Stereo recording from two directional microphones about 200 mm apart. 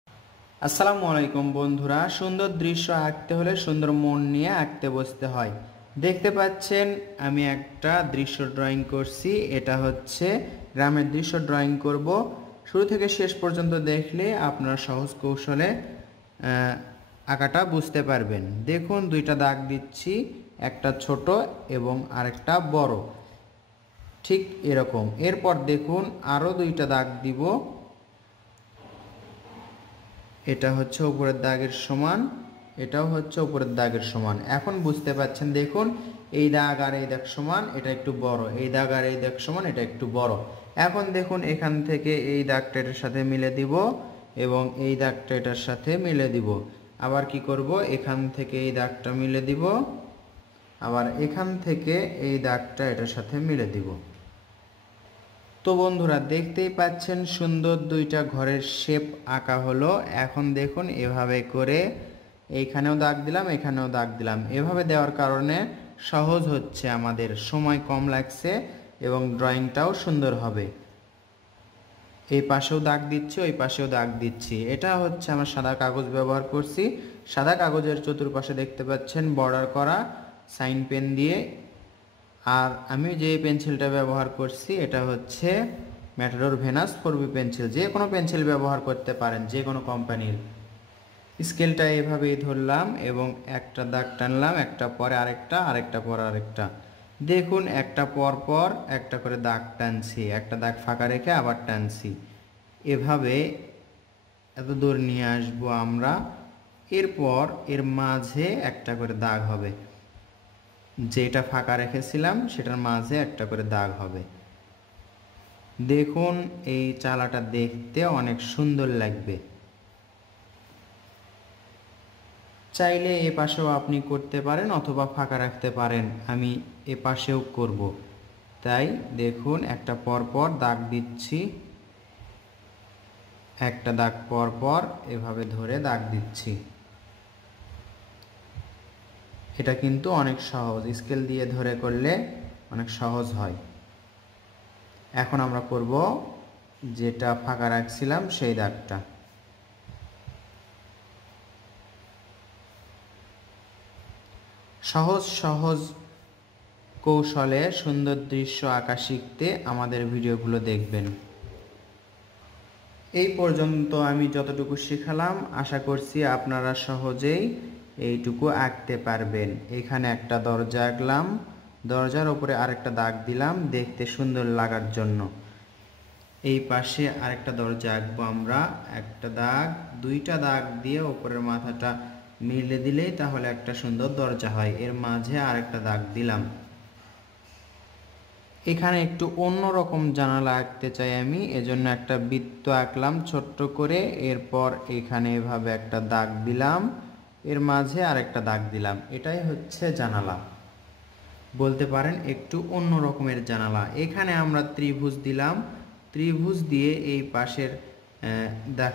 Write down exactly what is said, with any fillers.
আসসালামু আলাইকুম বন্ধুরা, সুন্দর দৃশ্য আঁকতে হলে সুন্দর মন নিয়ে আঁকতে বসতে হয়। দেখতে পাচ্ছেন আমি একটা দৃশ্য ড্রয়িং করছি। এটা হচ্ছে গ্রামের দৃশ্য ড্রয়িং করব। শুরু থেকে শেষ পর্যন্ত দেখলে আপনারা সহজ কৌশলে আঁকাটা বুঝতে পারবেন। দেখুন, দুইটা দাগ দিচ্ছি, একটা ছোট এবং আরেকটা বড়, ঠিক এরকম। এরপর দেখুন আরও দুইটা দাগ দিব। এটা হচ্ছে উপরের দাগের সমান, এটাও হচ্ছে উপরের দাগের সমান। এখন বুঝতে পাচ্ছেন, দেখুন এই দাগ আর এই দাগ সমান, এটা একটু বড়, এই দাগ আর এই দাগ সমান, এটা একটু বড়। এখন দেখুন এখান থেকে এই দাগটা এটার সাথে মিলে দিব এবং এই দাগটা এটার সাথে মিলে দিব। আবার কি করব, এখান থেকে এই দাগটা মিলে দিব, আবার এখান থেকে এই দাগটা এটার সাথে মিলে দিব। তো বন্ধুরা দেখতেই পাচ্ছেন সুন্দর দুইটা ঘরের শেপ আঁকা হলো। এখন দেখুন এভাবে করে এইখানেও দাগ দিলাম, এখানেও দাগ দিলাম। এভাবে দেওয়ার কারণে সহজ হচ্ছে, আমাদের সময় কম লাগছে এবং ড্রয়িংটাও সুন্দর হবে। এই পাশেও দাগ দিচ্ছি, ওই পাশেও দাগ দিচ্ছি। এটা হচ্ছে আমার সাদা কাগজ ব্যবহার করছি। সাদা কাগজের চতুর্পাশে দেখতে পাচ্ছেন বর্ডার করা সাইন পেন দিয়ে। আর আমি যে পেন্সিলটা ব্যবহার করছি এটা হচ্ছে matador venous four B pencil. যে কোনো পেন্সিল ব্যবহার করতে পারেন, যে কোনো কোম্পানির। স্কেলটা এভাবেই ধরলাম এবং একটা দাগ টানলাম, একটা পরে আরেকটা, আরেকটা পরে আরেকটা। দেখুন একটা পর পর একটা করে দাগ টানছি, একটা দাগ ফাঁকা রেখে আবার টানছি। এভাবে এত দূর নিয়ে আসবো আমরা। এরপর এর মাঝে একটা করে দাগ হবে, যেটা ফাঁকা রেখেছিলাম সেটার মাঝে একটা করে দাগ হবে। দেখুন এই চালাটা দেখতে অনেক সুন্দর লাগবে। চাইলে এ পাশেও আপনি করতে পারেন অথবা ফাঁকা রাখতে পারেন। আমি এ পাশেও করব, তাই দেখুন একটা পর পর দাগ দিচ্ছি, একটা দাগ পর পর এভাবে ধরে দাগ দিচ্ছি। এটা কিন্তু অনেক সহজ, স্কেল দিয়ে ধরে করলে অনেক সহজ হয়। এখন আমরা করব যেটা ফাঁকা রাখছিলাম সেই দাগটা। সহজ সহজ কৌশলে সুন্দর দৃশ্য আঁকা শিখতে আমাদের ভিডিওগুলো দেখবেন। এই পর্যন্ত আমি যতটুকু শেখালাম আশা করছি আপনারা সহজেই এইটুকু আঁকতে পারবেন। এখানে একটা দরজা আঁকলাম, দরজার উপরে আরেকটা দাগ দিলাম দেখতে সুন্দর লাগার জন্য। এই পাশে আরেকটা দরজা আঁকবো আমরা, একটা দাগ, দুইটা দাগ দিয়ে উপরের মাথাটা মিলে দিলেই তাহলে একটা সুন্দর দরজা হয়। এর মাঝে আরেকটা দাগ দিলাম। এখানে একটু অন্যরকম জানালা আঁকতে চাই আমি, এজন্য একটা বৃত্ত আঁকলাম ছোট্ট করে। এরপর এখানে এভাবে একটা দাগ দিলাম, এর মাঝে আরেকটা দাগ দিলাম। এটাই হচ্ছে জানালা, বলতে পারেন একটু অন্য রকমের জানালা। এখানে আমরা ত্রিভুজ দিলাম, ত্রিভুজ দিয়ে এই পাশের দাগ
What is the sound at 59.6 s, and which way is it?
A man's voice, 40° left (ahead or behind).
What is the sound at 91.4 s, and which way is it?
Speech, 20° left (ahead or behind).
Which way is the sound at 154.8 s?
20° left (ahead or behind).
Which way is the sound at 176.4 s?
35° left (ahead or behind).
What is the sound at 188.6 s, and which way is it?
Speech, 25° left (ahead or behind).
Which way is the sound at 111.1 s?
40° left (ahead or behind).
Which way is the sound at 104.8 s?
45° left (ahead or behind).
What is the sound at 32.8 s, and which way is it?
A man's voice, 25° left (ahead or behind).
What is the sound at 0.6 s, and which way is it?
A man's voice, 25° left (ahead or behind).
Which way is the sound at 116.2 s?
35° left (ahead or behind).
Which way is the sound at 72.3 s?
25° left (ahead or behind).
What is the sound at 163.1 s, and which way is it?
A man's voice, 15° left (ahead or behind).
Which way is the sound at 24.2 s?
25° left (ahead or behind).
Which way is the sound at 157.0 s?
25° left (ahead or behind).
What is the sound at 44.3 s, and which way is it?
A man's voice, 25° left (ahead or behind).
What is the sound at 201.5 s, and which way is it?
Speech, 40° left (ahead or behind).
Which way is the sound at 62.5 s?
25° left (ahead or behind).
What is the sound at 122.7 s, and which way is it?
A man's voice, 20° left (ahead or behind).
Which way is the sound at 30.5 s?
40° left (ahead or behind).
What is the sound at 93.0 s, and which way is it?
A man's voice, 30° left (ahead or behind).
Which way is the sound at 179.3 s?
40° left (ahead or behind).